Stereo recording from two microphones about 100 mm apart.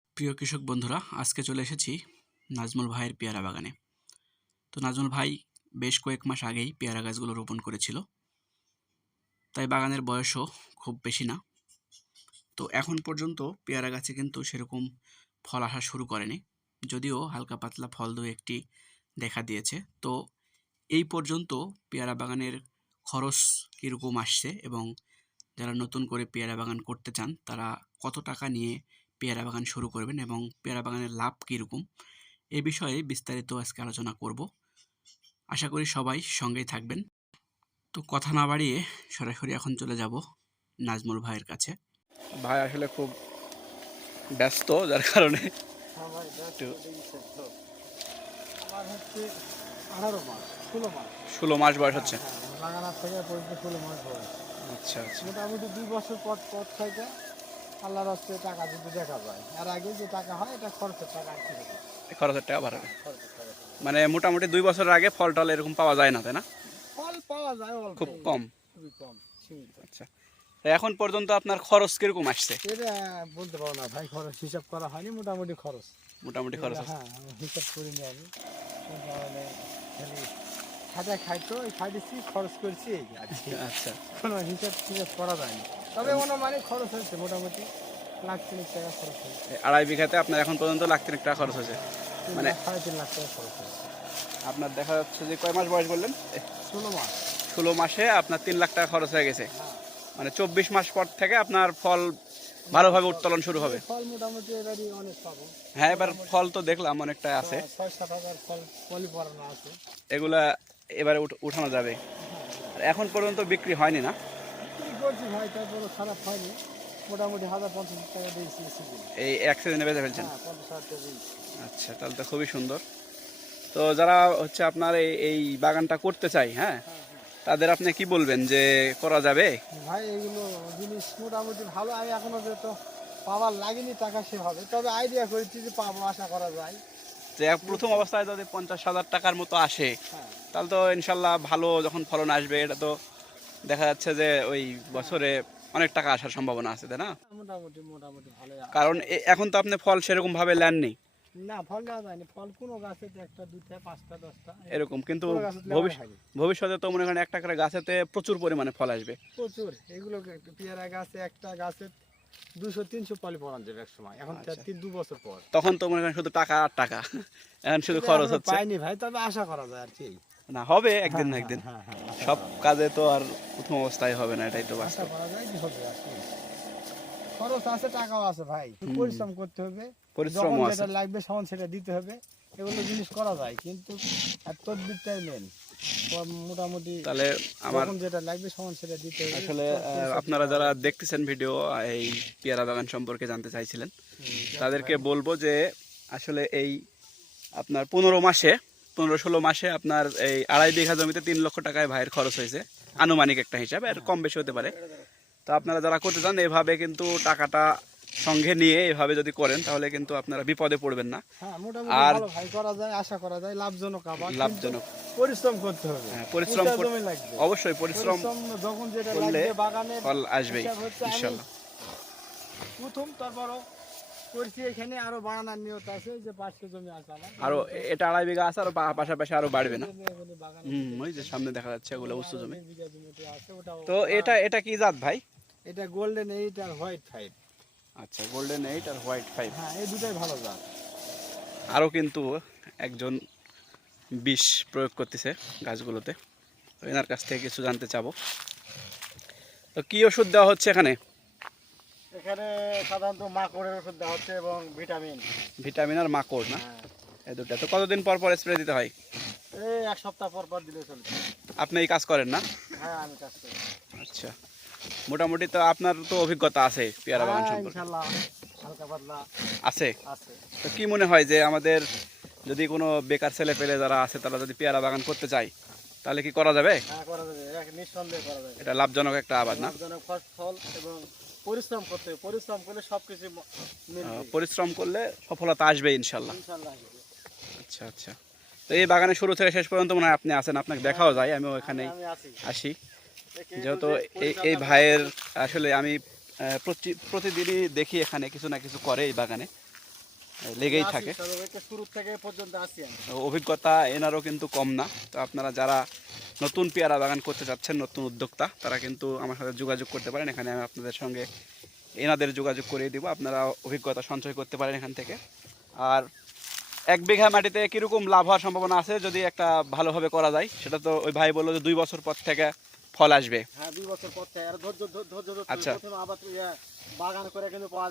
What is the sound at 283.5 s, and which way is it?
Speech, 5° right (ahead or behind).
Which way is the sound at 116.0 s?
50° right (ahead or behind).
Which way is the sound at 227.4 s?
5° left (ahead or behind).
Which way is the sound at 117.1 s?
55° right (ahead or behind).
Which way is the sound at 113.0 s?
20° right (ahead or behind).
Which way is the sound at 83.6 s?
Centre (ahead or behind).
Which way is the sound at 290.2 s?
10° right (ahead or behind).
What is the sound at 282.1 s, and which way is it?
Speech, 35° right (ahead or behind).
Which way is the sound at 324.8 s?
30° right (ahead or behind).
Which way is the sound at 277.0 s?
20° right (ahead or behind).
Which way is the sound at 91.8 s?
30° right (ahead or behind).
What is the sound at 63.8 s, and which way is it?
Speech, centre (ahead or behind).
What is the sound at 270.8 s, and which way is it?
Speech, 5° right (ahead or behind).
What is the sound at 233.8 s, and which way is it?
Speech, 15° right (ahead or behind).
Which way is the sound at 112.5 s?
10° right (ahead or behind).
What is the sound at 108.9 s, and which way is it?
Speech, 60° right (ahead or behind).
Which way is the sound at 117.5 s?
40° right (ahead or behind).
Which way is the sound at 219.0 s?
20° right (ahead or behind).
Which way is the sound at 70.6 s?
Centre (ahead or behind).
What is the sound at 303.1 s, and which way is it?
Speech, 5° left (ahead or behind).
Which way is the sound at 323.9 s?
50° right (ahead or behind).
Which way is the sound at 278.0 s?
Centre (ahead or behind).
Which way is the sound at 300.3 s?
Centre (ahead or behind).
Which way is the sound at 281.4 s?
15° right (ahead or behind).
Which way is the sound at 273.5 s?
10° right (ahead or behind).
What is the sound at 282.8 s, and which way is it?
Speech, 20° right (ahead or behind).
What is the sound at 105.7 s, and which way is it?
A man's voice, centre (ahead or behind).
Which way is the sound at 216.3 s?
10° right (ahead or behind).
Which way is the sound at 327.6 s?
30° right (ahead or behind).